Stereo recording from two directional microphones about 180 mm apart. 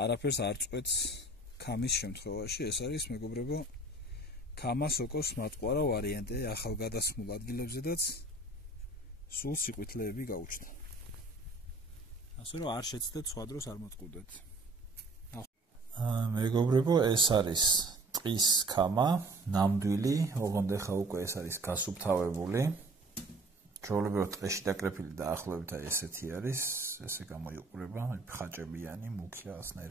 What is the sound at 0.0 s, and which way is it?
Speech, 70° left (ahead or behind).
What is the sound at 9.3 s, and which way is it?
Speech, 55° left (ahead or behind).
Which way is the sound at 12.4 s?
25° left (ahead or behind).